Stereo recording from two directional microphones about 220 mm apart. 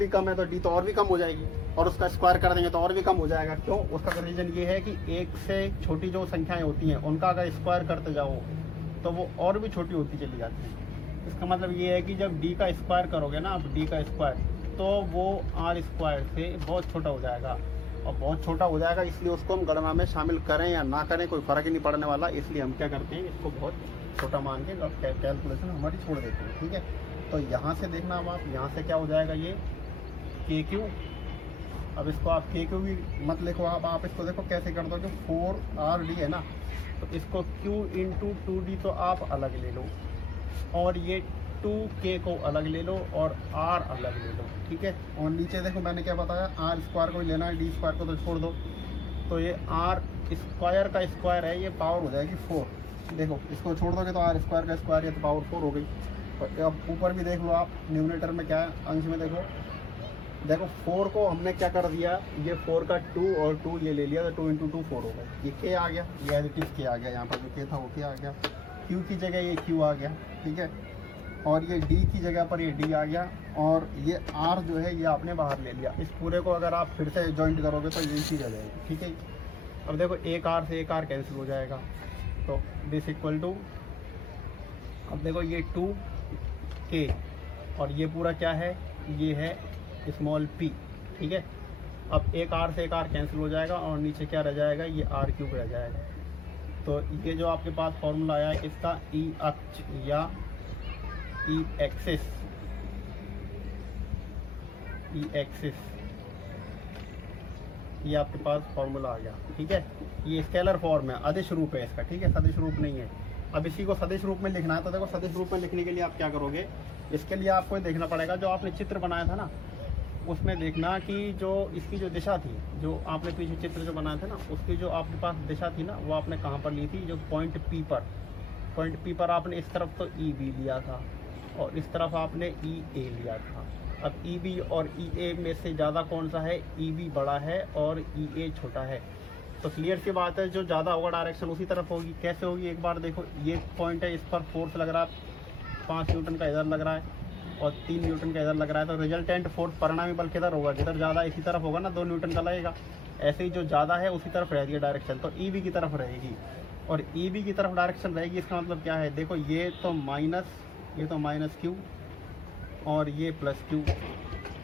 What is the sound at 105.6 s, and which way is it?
Speech, 5° right (ahead or behind).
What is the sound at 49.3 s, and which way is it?
Speech, 5° right (ahead or behind).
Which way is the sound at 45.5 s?
15° right (ahead or behind).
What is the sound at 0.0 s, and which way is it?
Speech, 15° right (ahead or behind).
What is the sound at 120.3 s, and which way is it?
A man's voice, centre (ahead or behind).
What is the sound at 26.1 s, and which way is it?
Speech, 15° right (ahead or behind).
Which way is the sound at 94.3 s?
5° right (ahead or behind).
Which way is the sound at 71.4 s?
15° right (ahead or behind).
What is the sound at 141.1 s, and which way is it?
Speech, centre (ahead or behind).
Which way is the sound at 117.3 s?
15° right (ahead or behind).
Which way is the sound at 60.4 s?
15° right (ahead or behind).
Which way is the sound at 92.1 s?
5° right (ahead or behind).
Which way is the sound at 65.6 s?
15° right (ahead or behind).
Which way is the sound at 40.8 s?
10° right (ahead or behind).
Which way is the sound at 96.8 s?
5° right (ahead or behind).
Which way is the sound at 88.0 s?
5° right (ahead or behind).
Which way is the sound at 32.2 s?
10° right (ahead or behind).